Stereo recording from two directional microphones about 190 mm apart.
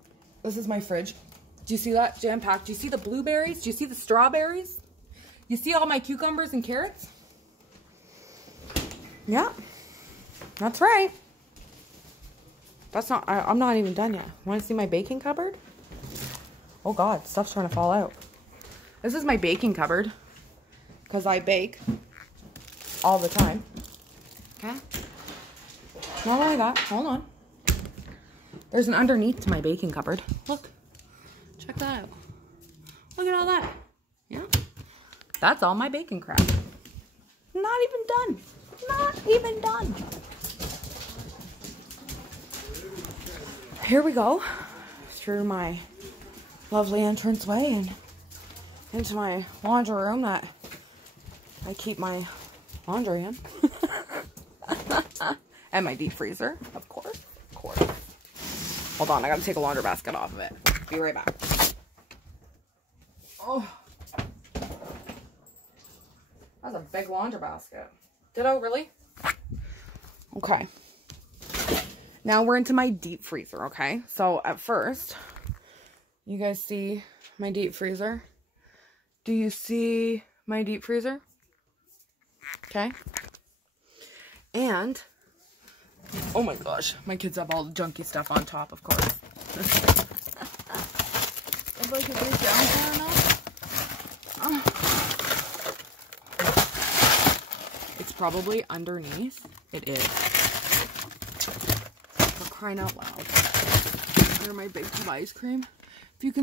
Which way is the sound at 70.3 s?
25° right (ahead or behind).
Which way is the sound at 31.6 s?
55° right (ahead or behind).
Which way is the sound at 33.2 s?
50° right (ahead or behind).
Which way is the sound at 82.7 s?
5° left (ahead or behind).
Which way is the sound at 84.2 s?
15° right (ahead or behind).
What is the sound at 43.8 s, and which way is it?
Speech, 10° right (ahead or behind).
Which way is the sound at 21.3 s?
40° right (ahead or behind).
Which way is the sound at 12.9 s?
5° right (ahead or behind).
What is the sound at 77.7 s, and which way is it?
Speech, 40° right (ahead or behind).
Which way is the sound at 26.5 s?
10° right (ahead or behind).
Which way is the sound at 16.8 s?
20° right (ahead or behind).